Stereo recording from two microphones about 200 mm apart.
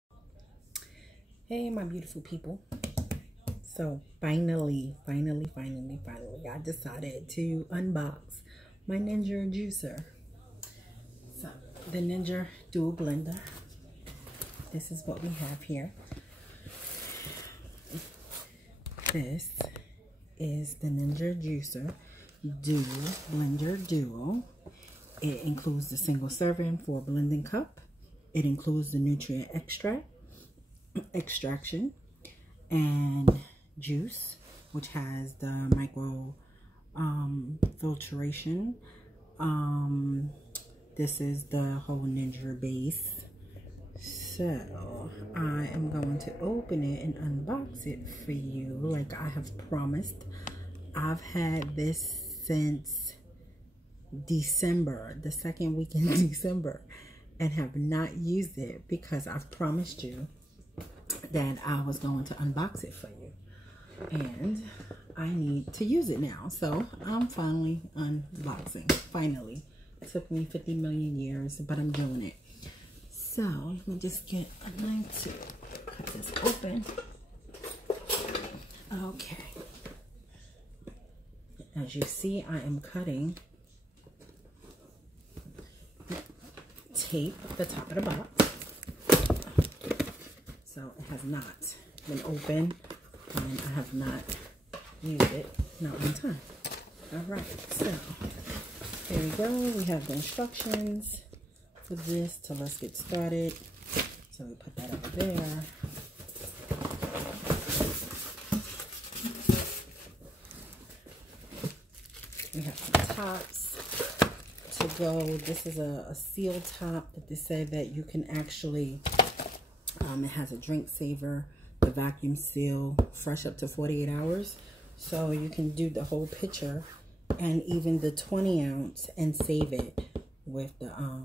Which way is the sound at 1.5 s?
Centre (ahead or behind).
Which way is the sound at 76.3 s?
35° left (ahead or behind).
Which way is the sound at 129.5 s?
25° right (ahead or behind).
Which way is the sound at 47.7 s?
40° right (ahead or behind).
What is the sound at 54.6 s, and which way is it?
Speech, 15° left (ahead or behind).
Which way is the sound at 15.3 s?
10° left (ahead or behind).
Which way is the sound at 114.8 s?
Centre (ahead or behind).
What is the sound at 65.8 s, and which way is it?
Speech, 20° left (ahead or behind).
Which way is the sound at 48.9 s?
20° left (ahead or behind).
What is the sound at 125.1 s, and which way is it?
Speech, centre (ahead or behind).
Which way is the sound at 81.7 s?
5° left (ahead or behind).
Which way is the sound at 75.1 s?
45° left (ahead or behind).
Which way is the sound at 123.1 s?
15° left (ahead or behind).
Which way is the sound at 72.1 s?
20° left (ahead or behind).